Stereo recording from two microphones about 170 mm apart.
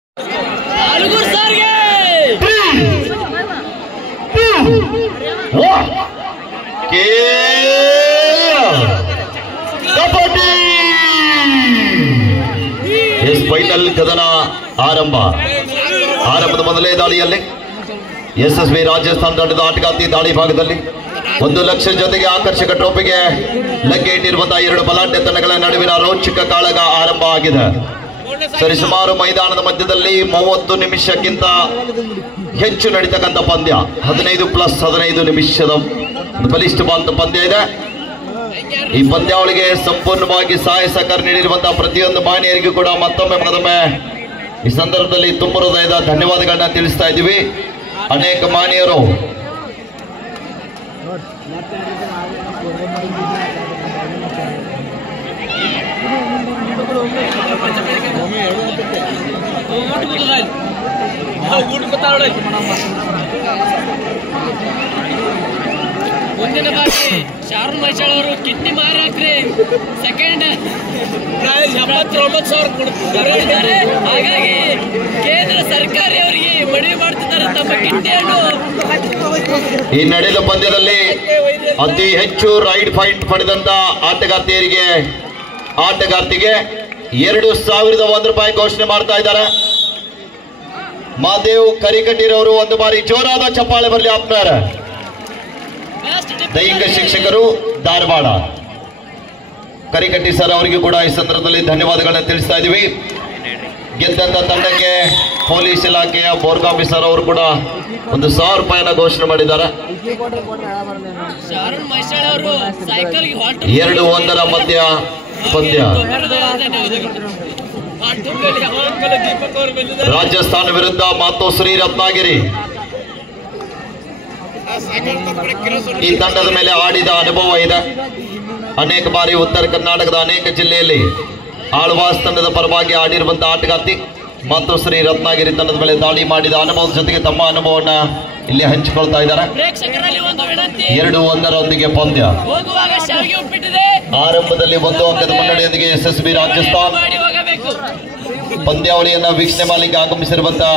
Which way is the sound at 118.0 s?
45° right (ahead or behind).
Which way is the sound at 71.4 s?
45° right (ahead or behind).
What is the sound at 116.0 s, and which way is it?
Speech, 50° right (ahead or behind).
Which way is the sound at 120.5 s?
5° left (ahead or behind).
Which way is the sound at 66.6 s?
50° right (ahead or behind).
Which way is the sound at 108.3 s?
5° left (ahead or behind).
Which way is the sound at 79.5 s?
10° left (ahead or behind).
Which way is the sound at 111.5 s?
50° right (ahead or behind).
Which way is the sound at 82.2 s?
5° left (ahead or behind).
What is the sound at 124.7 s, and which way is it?
A man's voice, 55° right (ahead or behind).